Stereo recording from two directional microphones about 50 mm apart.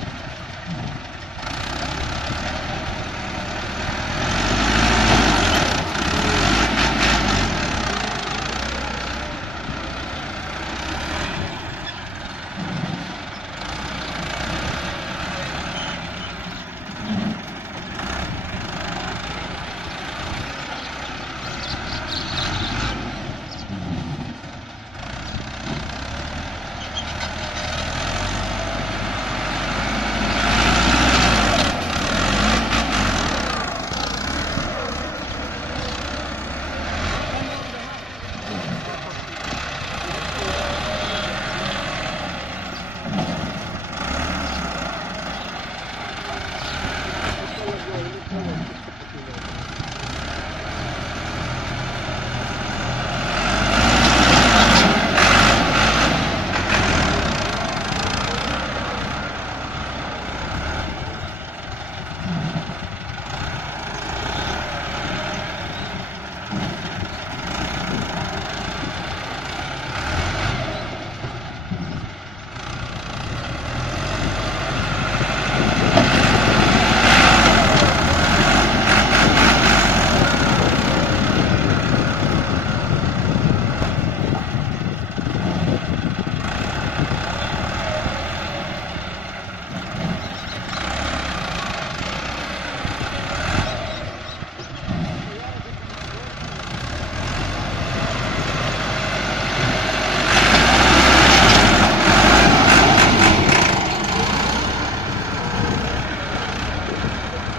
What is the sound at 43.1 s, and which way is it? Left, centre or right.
Vehicle, right.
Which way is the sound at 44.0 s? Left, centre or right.
Right.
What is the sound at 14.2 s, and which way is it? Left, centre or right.
Vehicle, centre.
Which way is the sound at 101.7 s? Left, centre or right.
Right.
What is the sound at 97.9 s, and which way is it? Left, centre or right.
Vehicle, centre.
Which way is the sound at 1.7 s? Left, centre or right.
Centre.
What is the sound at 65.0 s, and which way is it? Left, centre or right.
Vehicle, right.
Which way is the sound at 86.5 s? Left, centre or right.
Right.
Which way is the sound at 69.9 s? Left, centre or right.
Centre.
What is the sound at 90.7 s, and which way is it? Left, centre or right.
Vehicle, right.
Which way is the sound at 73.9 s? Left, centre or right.
Centre.